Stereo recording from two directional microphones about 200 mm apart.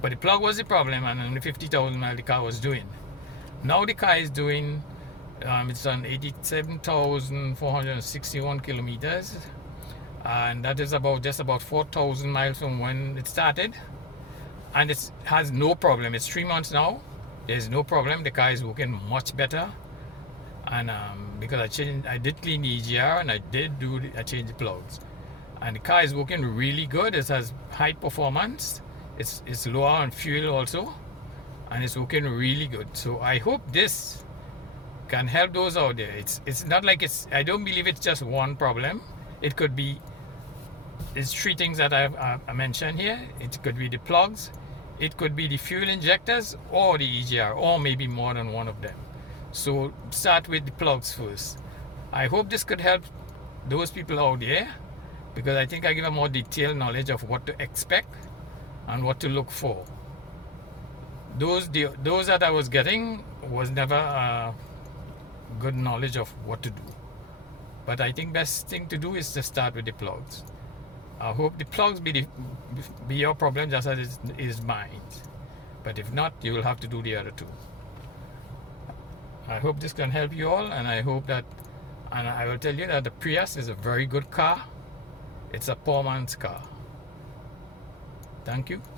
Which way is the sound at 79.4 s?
55° left (ahead or behind).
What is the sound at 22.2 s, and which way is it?
Speech, 60° left (ahead or behind).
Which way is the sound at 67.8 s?
55° left (ahead or behind).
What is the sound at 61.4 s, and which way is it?
Speech, 55° left (ahead or behind).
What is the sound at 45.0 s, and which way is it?
Speech, 55° left (ahead or behind).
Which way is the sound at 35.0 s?
55° left (ahead or behind).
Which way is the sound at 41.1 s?
60° left (ahead or behind).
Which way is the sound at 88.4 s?
55° left (ahead or behind).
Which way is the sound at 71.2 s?
55° left (ahead or behind).